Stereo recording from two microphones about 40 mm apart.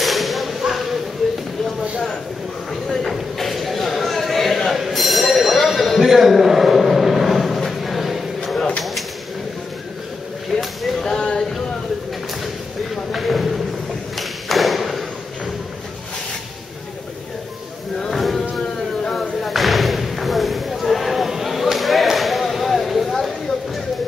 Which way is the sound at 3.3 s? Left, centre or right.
Centre.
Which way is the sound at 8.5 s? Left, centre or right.
Centre.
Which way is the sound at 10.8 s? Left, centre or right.
Centre.